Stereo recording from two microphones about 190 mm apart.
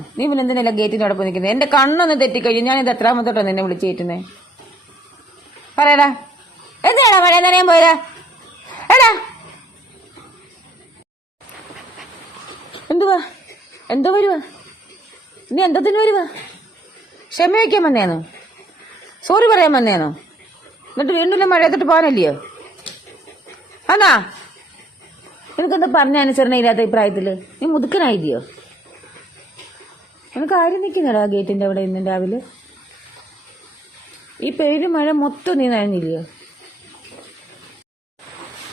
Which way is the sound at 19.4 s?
20° left (ahead or behind).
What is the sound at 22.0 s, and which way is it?
A woman's voice, 20° left (ahead or behind).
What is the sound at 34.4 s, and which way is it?
A woman's voice, 10° left (ahead or behind).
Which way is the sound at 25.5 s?
15° left (ahead or behind).